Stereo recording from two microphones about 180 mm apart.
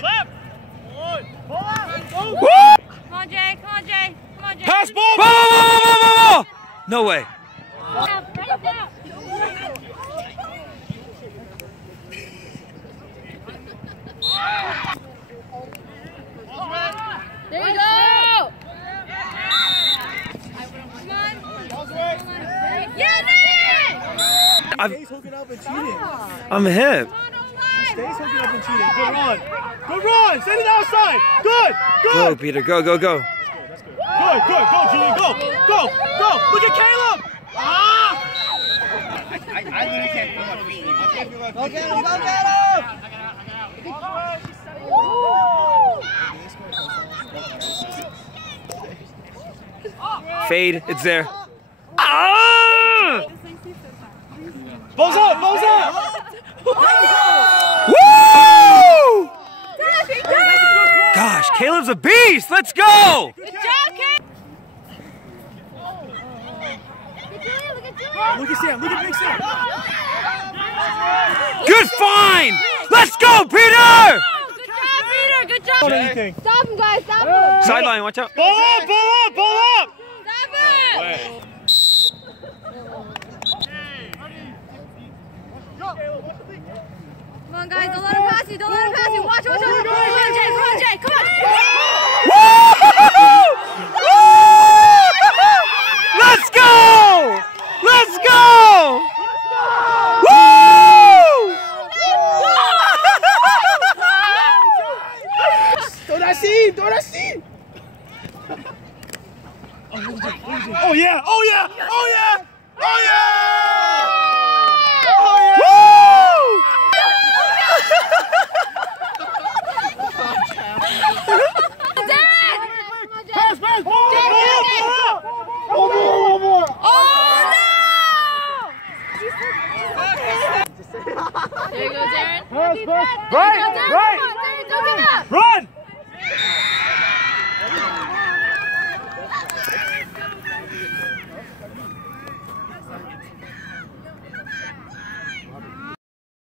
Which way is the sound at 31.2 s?
50° right (ahead or behind).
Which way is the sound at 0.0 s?
35° right (ahead or behind).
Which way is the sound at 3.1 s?
45° right (ahead or behind).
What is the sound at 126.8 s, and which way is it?
Run, 50° right (ahead or behind).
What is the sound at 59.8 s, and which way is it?
Run, 50° right (ahead or behind).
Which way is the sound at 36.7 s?
30° left (ahead or behind).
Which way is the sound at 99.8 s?
Centre (ahead or behind).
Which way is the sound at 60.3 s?
50° right (ahead or behind).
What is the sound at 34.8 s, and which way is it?
Speech, 40° right (ahead or behind).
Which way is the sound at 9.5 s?
35° right (ahead or behind).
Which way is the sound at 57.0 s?
50° right (ahead or behind).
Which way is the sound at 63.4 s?
40° right (ahead or behind).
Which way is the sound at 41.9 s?
40° right (ahead or behind).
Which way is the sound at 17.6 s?
55° left (ahead or behind).